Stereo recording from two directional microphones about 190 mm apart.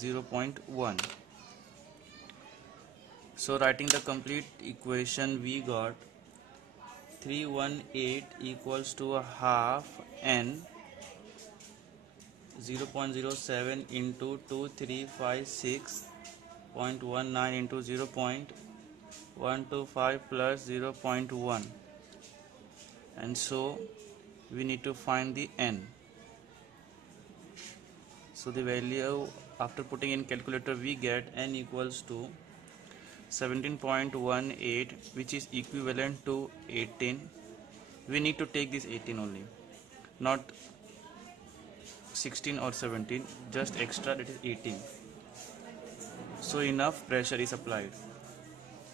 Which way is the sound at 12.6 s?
25° right (ahead or behind).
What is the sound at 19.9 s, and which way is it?
A man's voice, 10° right (ahead or behind).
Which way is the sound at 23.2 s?
15° right (ahead or behind).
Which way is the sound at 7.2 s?
30° right (ahead or behind).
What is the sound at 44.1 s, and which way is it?
A man's voice, 10° right (ahead or behind).